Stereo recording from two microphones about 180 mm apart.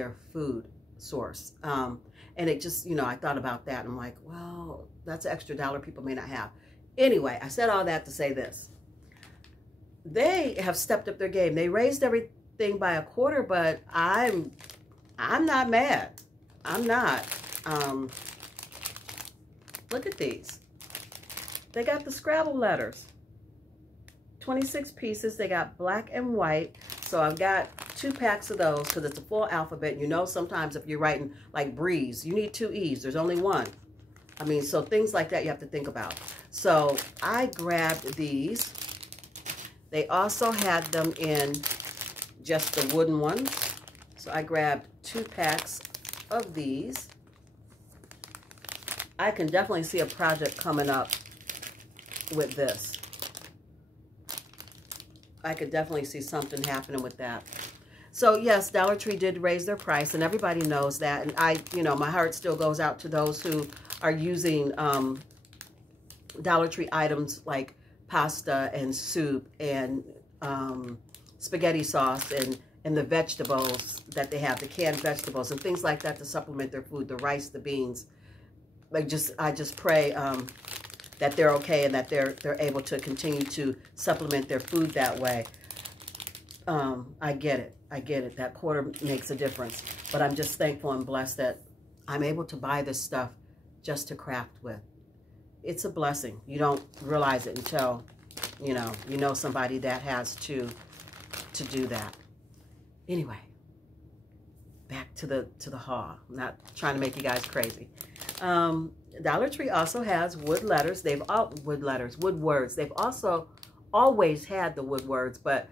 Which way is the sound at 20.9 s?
20° right (ahead or behind).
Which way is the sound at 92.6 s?
Centre (ahead or behind).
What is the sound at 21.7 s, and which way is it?
Speech, 10° right (ahead or behind).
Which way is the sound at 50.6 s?
15° right (ahead or behind).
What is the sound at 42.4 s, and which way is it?
Speech, centre (ahead or behind).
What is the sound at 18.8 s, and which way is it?
Crumpling, 10° right (ahead or behind).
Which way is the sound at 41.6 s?
15° right (ahead or behind).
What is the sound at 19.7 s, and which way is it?
Speech, 5° right (ahead or behind).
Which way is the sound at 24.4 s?
10° right (ahead or behind).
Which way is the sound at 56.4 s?
25° right (ahead or behind).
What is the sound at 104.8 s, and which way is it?
Speech, 5° right (ahead or behind).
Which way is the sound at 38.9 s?
40° right (ahead or behind).